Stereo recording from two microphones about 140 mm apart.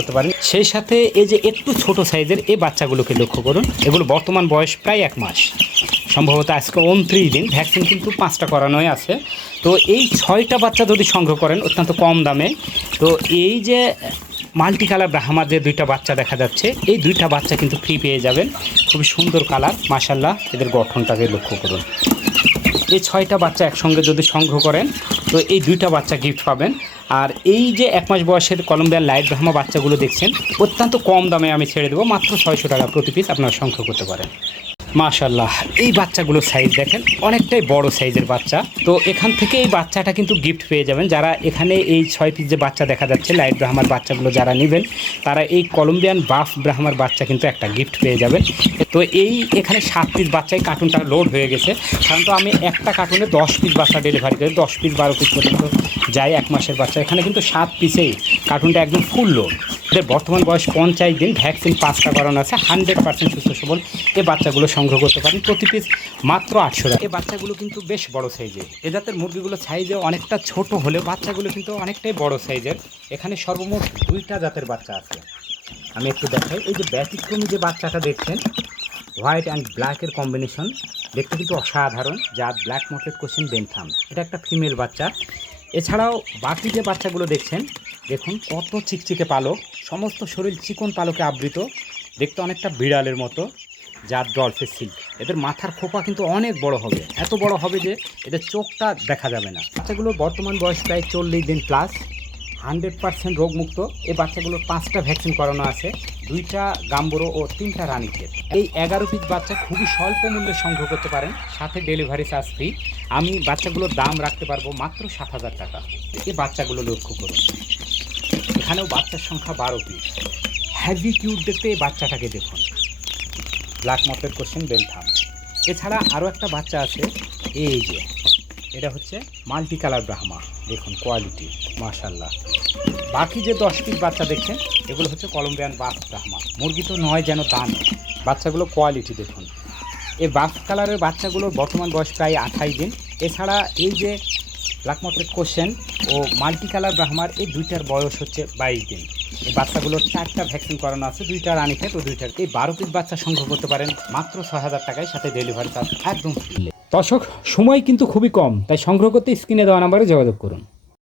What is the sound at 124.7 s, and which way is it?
Speech, 25° right (ahead or behind).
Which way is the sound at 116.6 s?
15° right (ahead or behind).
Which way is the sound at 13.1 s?
15° right (ahead or behind).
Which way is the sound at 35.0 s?
Centre (ahead or behind).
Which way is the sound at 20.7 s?
10° left (ahead or behind).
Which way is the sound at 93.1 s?
15° left (ahead or behind).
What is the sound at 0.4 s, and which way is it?
Speech, 5° right (ahead or behind).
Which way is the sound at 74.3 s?
30° right (ahead or behind).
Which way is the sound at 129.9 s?
20° right (ahead or behind).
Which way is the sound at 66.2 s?
Centre (ahead or behind).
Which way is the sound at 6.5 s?
Centre (ahead or behind).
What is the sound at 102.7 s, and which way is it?
Speech, 10° right (ahead or behind).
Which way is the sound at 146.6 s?
5° right (ahead or behind).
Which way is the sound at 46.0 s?
Centre (ahead or behind).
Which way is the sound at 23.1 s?
5° right (ahead or behind).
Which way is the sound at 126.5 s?
Centre (ahead or behind).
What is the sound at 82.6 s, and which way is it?
Speech, 50° right (ahead or behind).